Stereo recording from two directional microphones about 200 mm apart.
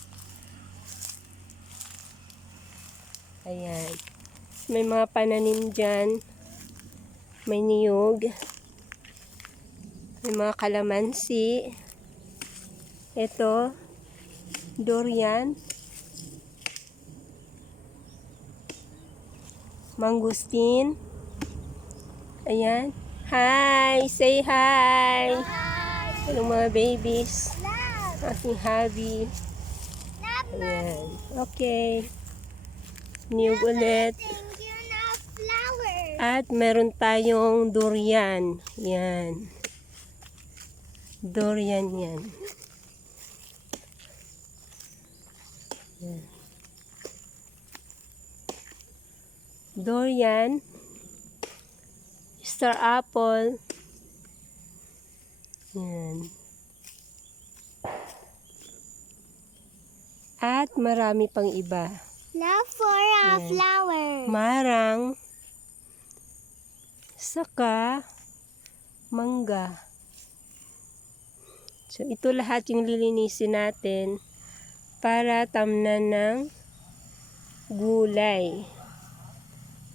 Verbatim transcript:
Ayan. May mga pananim dyan. May niyog. May mga kalamansi. Ito. Durian. Mangustin. Ayan. Hi! Say hi! Hi! Hello mga babies. Love. Aking hubby. Love. Ayan. Okay. Niyog ulit. At meron tayong durian. Yan. Durian yan. Yan. Durian. Star apple. Yan. At marami pang iba. Love for a flower. Marang. Saka mangga. So ito lahat yung lilinisin natin para tamnan ng gulay.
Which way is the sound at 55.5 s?
5° left (ahead or behind).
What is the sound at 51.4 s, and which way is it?
Chop, 25° left (ahead or behind).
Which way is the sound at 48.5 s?
15° right (ahead or behind).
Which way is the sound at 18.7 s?
40° left (ahead or behind).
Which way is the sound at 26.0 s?
15° left (ahead or behind).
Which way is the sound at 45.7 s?
25° right (ahead or behind).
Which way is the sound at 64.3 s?
Centre (ahead or behind).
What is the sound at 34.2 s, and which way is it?
A child's voice, 55° right (ahead or behind).